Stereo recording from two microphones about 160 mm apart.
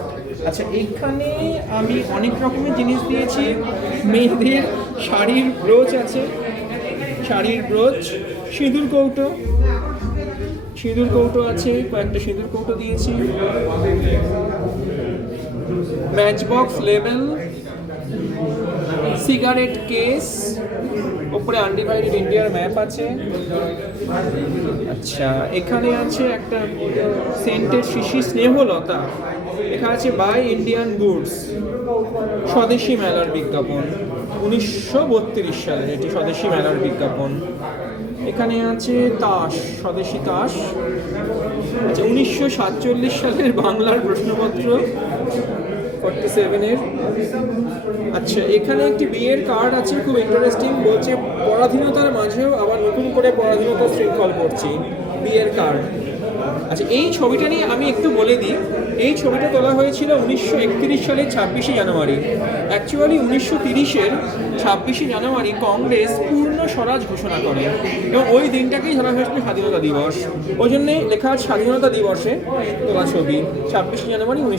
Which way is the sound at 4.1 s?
45° right (ahead or behind).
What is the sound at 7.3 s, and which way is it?
Speech, 50° right (ahead or behind).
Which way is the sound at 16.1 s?
35° right (ahead or behind).